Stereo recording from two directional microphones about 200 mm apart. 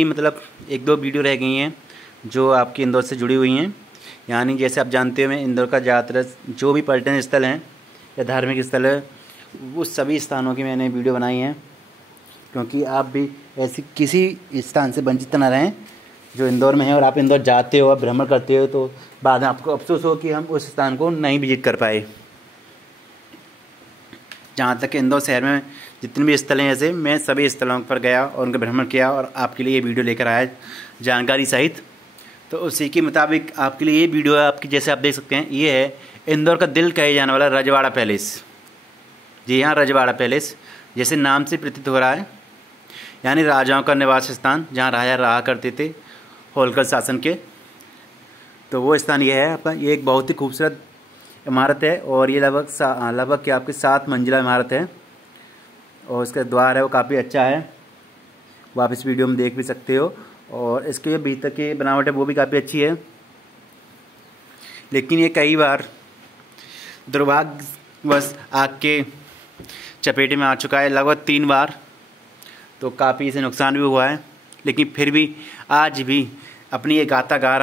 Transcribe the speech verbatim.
मतलब एक दो वीडियो रह गई हैं जो आपकी इंदौर से जुड़ी हुई हैं। यानी जैसे आप जानते हो मैं इंदौर का ज़्यादातर जो भी पर्यटन स्थल हैं या धार्मिक स्थल है वो सभी स्थानों की मैंने वीडियो बनाई हैं, क्योंकि आप भी ऐसी किसी स्थान से वंचित न रहें जो इंदौर में है और आप इंदौर जाते हो, आप भ्रमण करते हो तो बाद में आपको अफसोस हो कि हम उस स्थान को नहीं विजिट कर पाए। जहाँ तक इंदौर शहर में जितने भी स्थल हैं ऐसे मैं सभी स्थलों पर गया और उनका भ्रमण किया और आपके लिए ये वीडियो लेकर आया जानकारी सहित। तो उसी के मुताबिक आपके लिए ये वीडियो है आपकी, जैसे आप देख सकते हैं ये है इंदौर का दिल कहे जाने वाला रजवाड़ा पैलेस। जी हाँ, रजवाड़ा पैलेस जैसे नाम से प्रतीत हो रहा है, यानी राजाओं का निवास स्थान जहाँ राजा रहा करते थे होलकर शासन के। तो वो स्थान ये है आपका। ये एक बहुत ही खूबसूरत इमारत है और ये लगभग लगभग के आपकी सात मंजिला इमारत है और इसका द्वार है वो काफ़ी अच्छा है, वो आप इस वीडियो में देख भी सकते हो। और इसके भीतर की बनावट है वो भी काफ़ी अच्छी है, लेकिन ये कई बार दुर्भाग्यवश आग के चपेटे में आ चुका है लगभग तीन बार, तो काफ़ी इसे नुकसान भी हुआ है। लेकिन फिर भी आज भी अपनी ये गाथा गा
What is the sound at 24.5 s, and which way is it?
Speech, centre (ahead or behind).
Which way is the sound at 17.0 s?
40° left (ahead or behind).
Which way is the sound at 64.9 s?
10° left (ahead or behind).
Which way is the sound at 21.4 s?
15° left (ahead or behind).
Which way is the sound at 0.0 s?
Centre (ahead or behind).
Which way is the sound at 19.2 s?
10° left (ahead or behind).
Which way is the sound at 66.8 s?
Centre (ahead or behind).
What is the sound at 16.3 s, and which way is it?
Speech, 10° left (ahead or behind).